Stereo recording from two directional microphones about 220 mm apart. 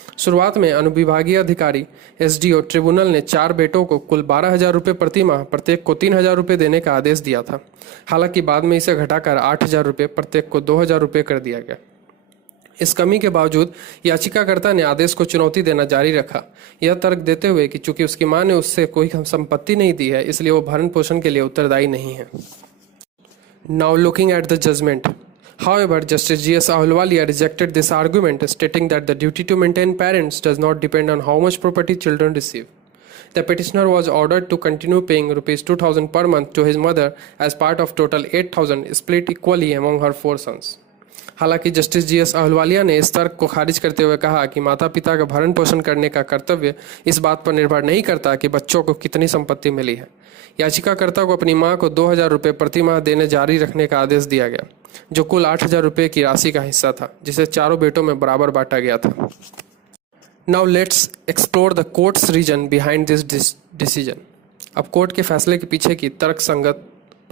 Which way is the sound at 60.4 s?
45° right (ahead or behind).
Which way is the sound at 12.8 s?
45° right (ahead or behind).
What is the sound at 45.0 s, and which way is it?
Speech, 45° right (ahead or behind).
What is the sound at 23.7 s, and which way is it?
Speech, 45° right (ahead or behind).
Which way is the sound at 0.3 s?
45° right (ahead or behind).